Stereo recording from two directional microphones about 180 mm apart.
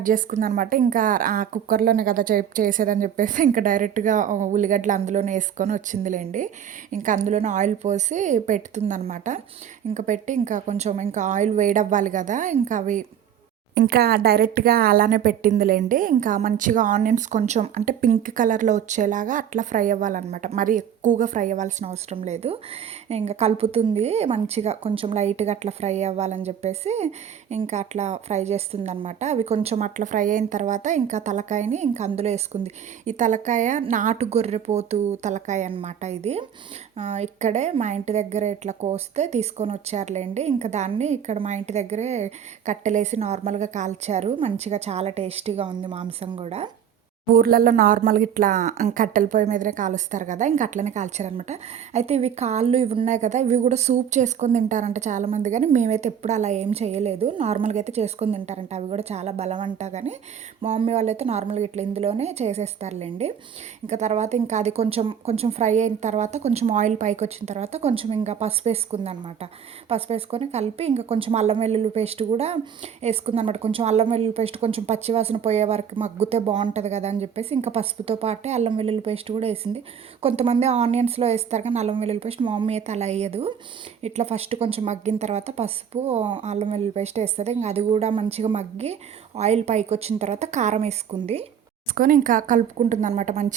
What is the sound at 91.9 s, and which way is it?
A woman's voice, 50° right (ahead or behind).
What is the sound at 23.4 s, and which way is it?
A woman's voice, 35° right (ahead or behind).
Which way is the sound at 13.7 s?
60° right (ahead or behind).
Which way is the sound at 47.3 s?
55° right (ahead or behind).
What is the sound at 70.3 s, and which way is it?
A woman's voice, 35° right (ahead or behind).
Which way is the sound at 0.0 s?
50° right (ahead or behind).